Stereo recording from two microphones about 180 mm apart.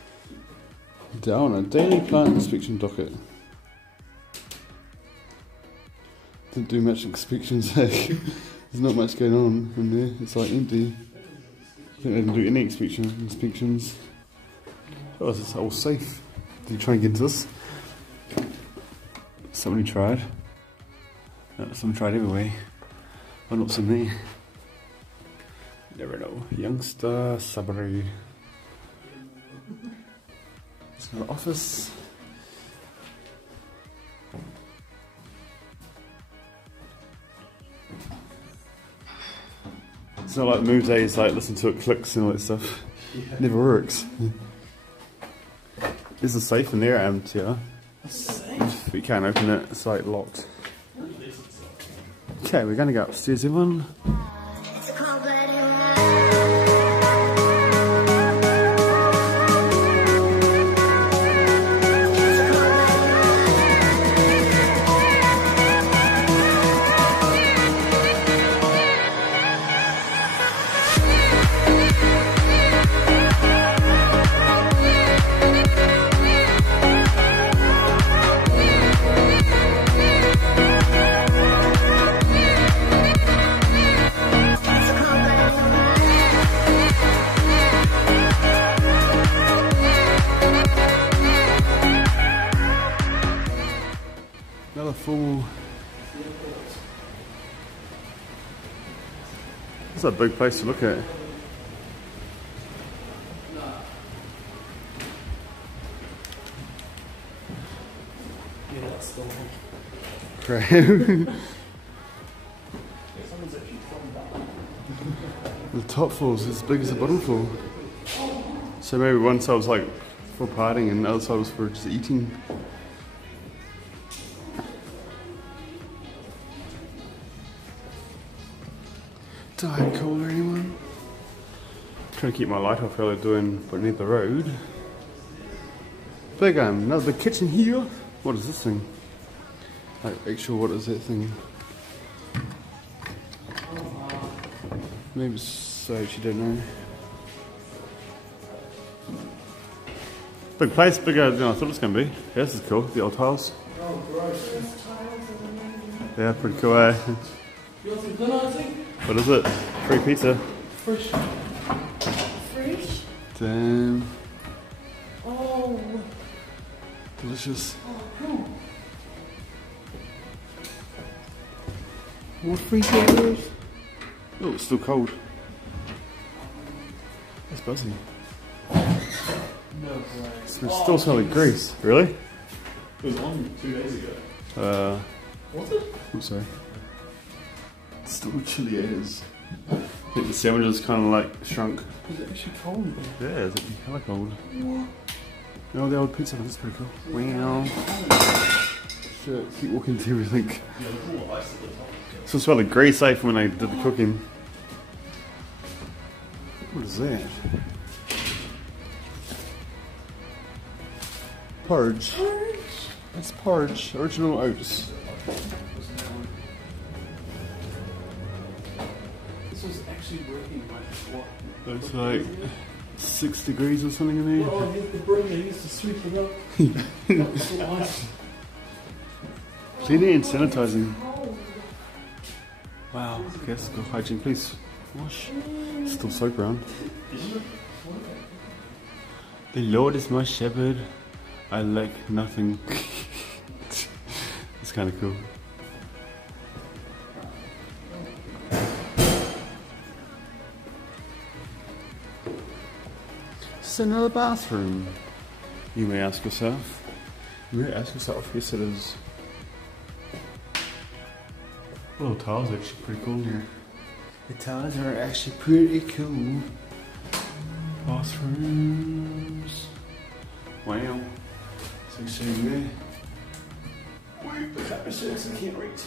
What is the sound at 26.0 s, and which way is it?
Speech, 10° left (ahead or behind).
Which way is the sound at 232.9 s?
10° left (ahead or behind).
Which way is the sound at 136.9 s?
15° left (ahead or behind).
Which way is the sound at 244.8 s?
5° left (ahead or behind).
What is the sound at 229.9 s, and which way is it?
Speech, 5° left (ahead or behind).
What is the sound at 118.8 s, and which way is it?
A man's voice, centre (ahead or behind).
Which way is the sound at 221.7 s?
10° left (ahead or behind).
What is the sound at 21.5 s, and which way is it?
Speech, 10° left (ahead or behind).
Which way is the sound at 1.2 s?
30° left (ahead or behind).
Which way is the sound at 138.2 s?
10° left (ahead or behind).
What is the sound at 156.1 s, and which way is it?
A man's voice, 15° left (ahead or behind).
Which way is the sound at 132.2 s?
10° left (ahead or behind).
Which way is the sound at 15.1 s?
10° left (ahead or behind).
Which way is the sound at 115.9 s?
Centre (ahead or behind).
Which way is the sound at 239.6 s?
5° left (ahead or behind).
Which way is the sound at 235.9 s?
20° left (ahead or behind).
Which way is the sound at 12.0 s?
40° left (ahead or behind).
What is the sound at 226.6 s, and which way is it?
Speech, centre (ahead or behind).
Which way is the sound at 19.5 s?
10° left (ahead or behind).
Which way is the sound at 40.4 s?
15° left (ahead or behind).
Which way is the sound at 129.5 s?
5° left (ahead or behind).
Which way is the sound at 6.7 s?
40° left (ahead or behind).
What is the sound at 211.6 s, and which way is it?
A woman's voice, 25° left (ahead or behind).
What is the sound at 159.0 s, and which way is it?
A man's voice, 10° left (ahead or behind).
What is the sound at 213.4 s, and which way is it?
Speech, centre (ahead or behind).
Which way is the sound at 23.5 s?
5° left (ahead or behind).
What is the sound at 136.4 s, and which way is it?
A man's voice, 5° left (ahead or behind).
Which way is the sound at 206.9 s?
15° left (ahead or behind).